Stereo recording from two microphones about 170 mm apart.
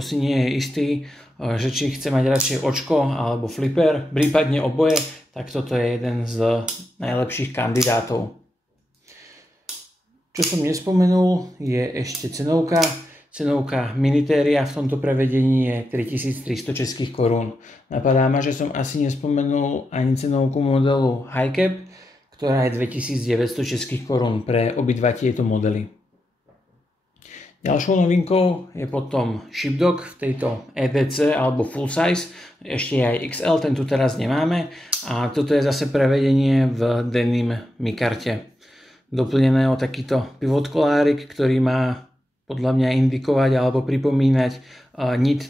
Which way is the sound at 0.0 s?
Centre (ahead or behind).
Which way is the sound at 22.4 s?
20° right (ahead or behind).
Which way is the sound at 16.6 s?
20° left (ahead or behind).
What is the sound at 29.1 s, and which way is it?
Speech, centre (ahead or behind).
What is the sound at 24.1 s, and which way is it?
Speech, 25° left (ahead or behind).